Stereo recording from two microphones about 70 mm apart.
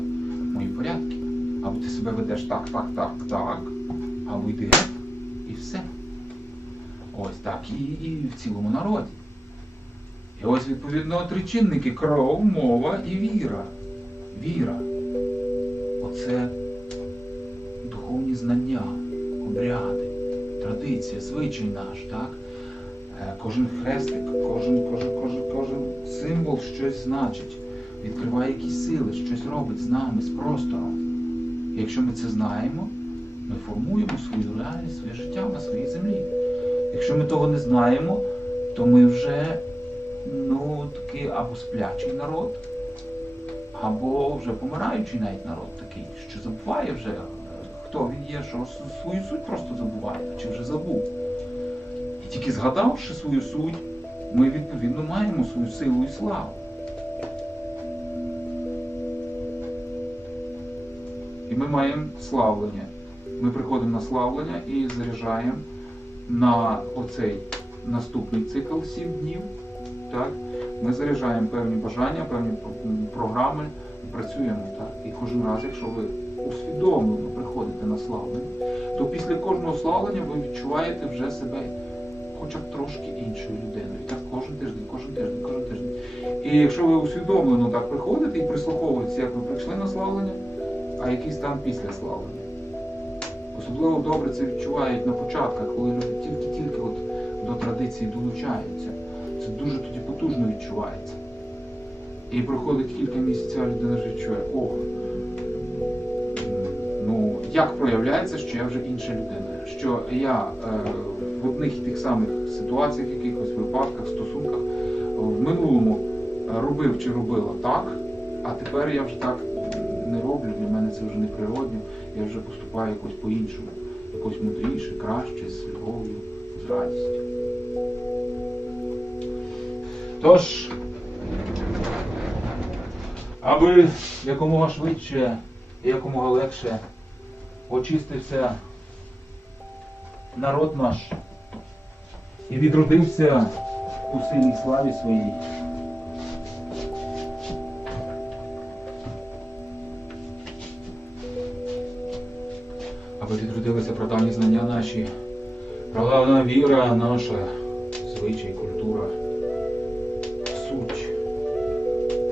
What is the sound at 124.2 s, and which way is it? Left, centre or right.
Speech, centre.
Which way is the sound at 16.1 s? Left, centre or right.
Centre.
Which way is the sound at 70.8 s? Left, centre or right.
Centre.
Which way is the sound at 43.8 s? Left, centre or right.
Centre.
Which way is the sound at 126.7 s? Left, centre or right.
Centre.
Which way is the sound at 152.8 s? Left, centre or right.
Centre.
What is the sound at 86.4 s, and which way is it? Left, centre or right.
Speech, centre.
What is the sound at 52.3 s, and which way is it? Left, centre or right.
Speech, centre.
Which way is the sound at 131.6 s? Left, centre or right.
Centre.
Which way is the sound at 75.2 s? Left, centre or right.
Centre.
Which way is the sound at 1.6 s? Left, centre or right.
Centre.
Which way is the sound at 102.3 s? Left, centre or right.
Centre.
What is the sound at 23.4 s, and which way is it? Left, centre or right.
Speech, centre.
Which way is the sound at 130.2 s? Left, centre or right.
Centre.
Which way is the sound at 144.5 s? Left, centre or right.
Centre.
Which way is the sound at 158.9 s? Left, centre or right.
Centre.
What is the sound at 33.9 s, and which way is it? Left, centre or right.
Speech, centre.